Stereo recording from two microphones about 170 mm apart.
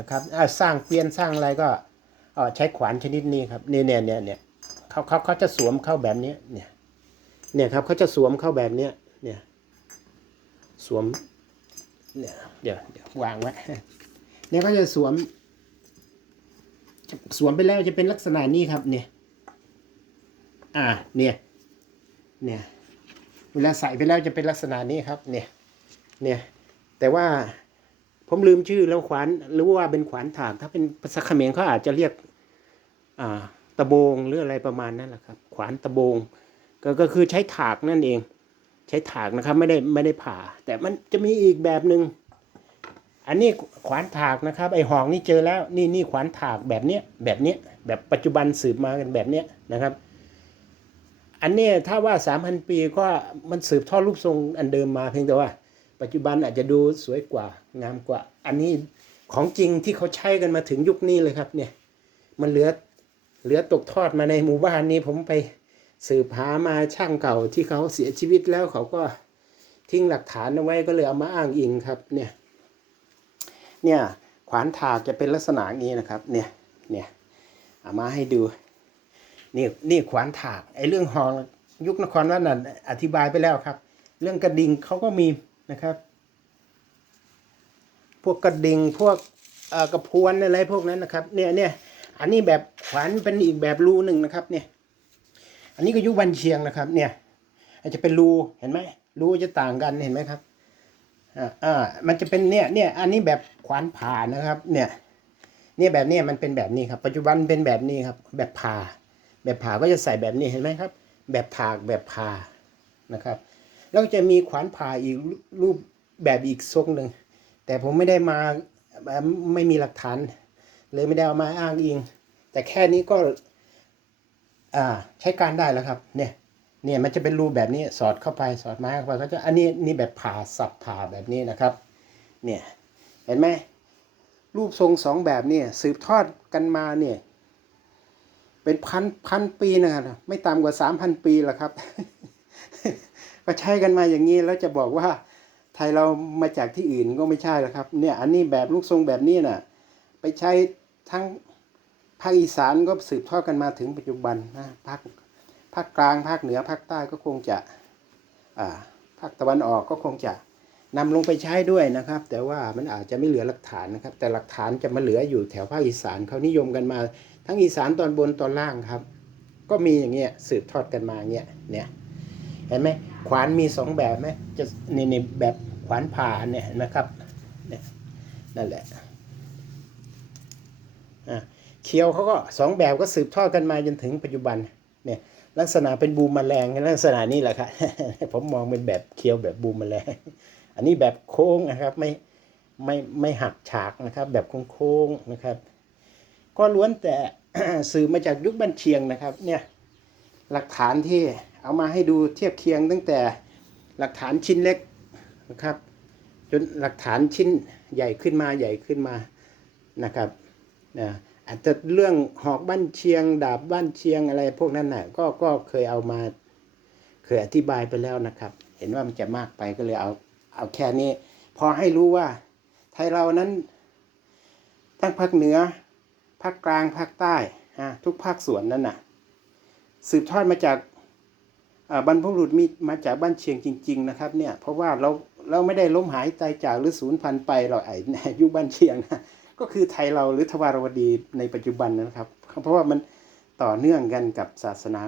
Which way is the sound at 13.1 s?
5° left (ahead or behind).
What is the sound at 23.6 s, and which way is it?
Speech, 20° left (ahead or behind).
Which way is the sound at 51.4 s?
10° right (ahead or behind).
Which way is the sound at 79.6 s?
5° right (ahead or behind).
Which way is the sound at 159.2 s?
15° right (ahead or behind).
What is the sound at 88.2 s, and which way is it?
Speech, 15° right (ahead or behind).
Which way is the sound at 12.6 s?
20° right (ahead or behind).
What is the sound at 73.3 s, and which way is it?
Speech, centre (ahead or behind).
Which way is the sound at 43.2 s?
10° right (ahead or behind).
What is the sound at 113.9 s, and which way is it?
Speech, 20° right (ahead or behind).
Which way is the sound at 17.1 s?
30° left (ahead or behind).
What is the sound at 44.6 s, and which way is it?
Speech, 10° right (ahead or behind).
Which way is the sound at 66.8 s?
20° right (ahead or behind).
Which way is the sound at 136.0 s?
10° right (ahead or behind).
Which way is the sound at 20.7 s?
30° left (ahead or behind).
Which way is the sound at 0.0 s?
15° right (ahead or behind).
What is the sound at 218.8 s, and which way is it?
Speech, centre (ahead or behind).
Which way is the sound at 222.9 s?
10° right (ahead or behind).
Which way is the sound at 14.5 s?
25° left (ahead or behind).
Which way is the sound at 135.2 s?
10° left (ahead or behind).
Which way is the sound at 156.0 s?
15° right (ahead or behind).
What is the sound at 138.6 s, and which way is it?
Speech, 10° right (ahead or behind).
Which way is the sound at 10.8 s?
15° right (ahead or behind).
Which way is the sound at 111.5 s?
20° right (ahead or behind).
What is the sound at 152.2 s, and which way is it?
Speech, 15° right (ahead or behind).